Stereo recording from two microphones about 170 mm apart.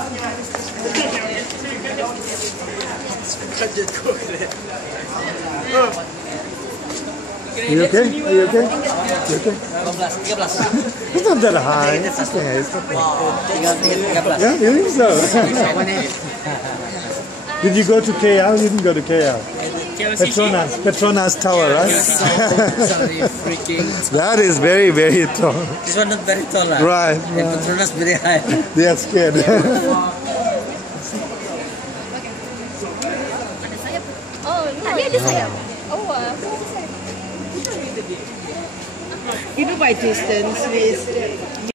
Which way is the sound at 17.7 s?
25° left (ahead or behind).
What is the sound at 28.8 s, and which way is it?
Speech, 20° left (ahead or behind).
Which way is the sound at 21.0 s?
25° left (ahead or behind).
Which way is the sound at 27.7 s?
90° left.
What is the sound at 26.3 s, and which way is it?
Speech, 90° left.